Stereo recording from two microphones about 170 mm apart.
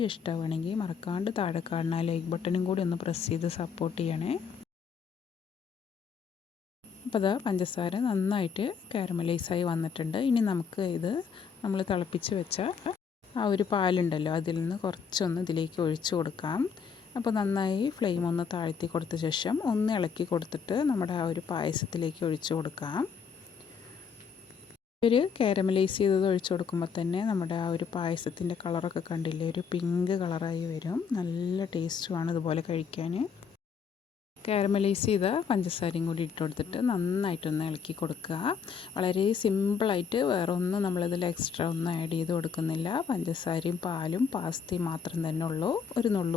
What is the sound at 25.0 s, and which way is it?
Speech, 30° left (ahead or behind).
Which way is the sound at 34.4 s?
35° left (ahead or behind).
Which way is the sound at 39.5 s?
15° left (ahead or behind).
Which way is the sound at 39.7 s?
30° left (ahead or behind).